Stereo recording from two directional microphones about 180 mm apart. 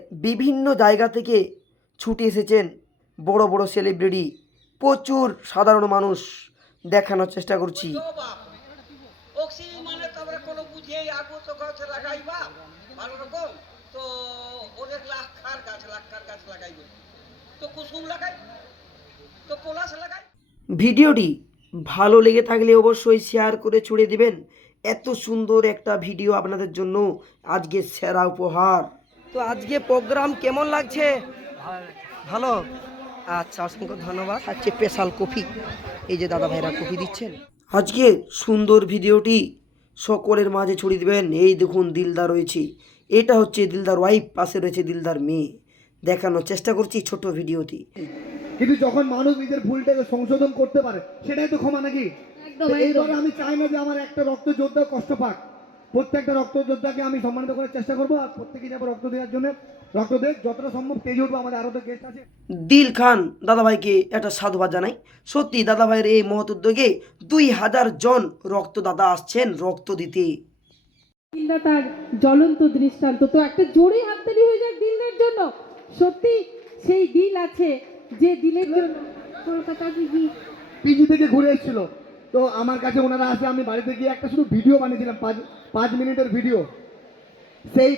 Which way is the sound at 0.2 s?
15° left (ahead or behind).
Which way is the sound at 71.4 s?
45° left (ahead or behind).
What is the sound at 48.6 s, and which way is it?
A man's voice, 45° left (ahead or behind).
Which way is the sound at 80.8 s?
25° left (ahead or behind).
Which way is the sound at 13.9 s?
35° right (ahead or behind).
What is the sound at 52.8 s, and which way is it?
A man's voice, 45° left (ahead or behind).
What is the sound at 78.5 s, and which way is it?
A woman's voice, 45° left (ahead or behind).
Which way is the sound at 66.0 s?
5° left (ahead or behind).